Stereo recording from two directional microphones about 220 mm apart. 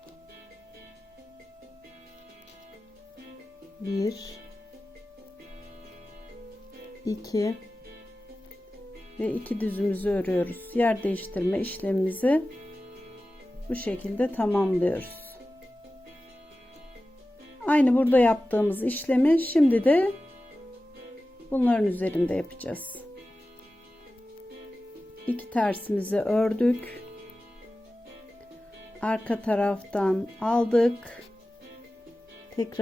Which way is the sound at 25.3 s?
5° left (ahead or behind).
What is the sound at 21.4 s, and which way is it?
A woman's voice, 5° left (ahead or behind).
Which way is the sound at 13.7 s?
5° left (ahead or behind).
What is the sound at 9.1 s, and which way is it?
Speech, 10° left (ahead or behind).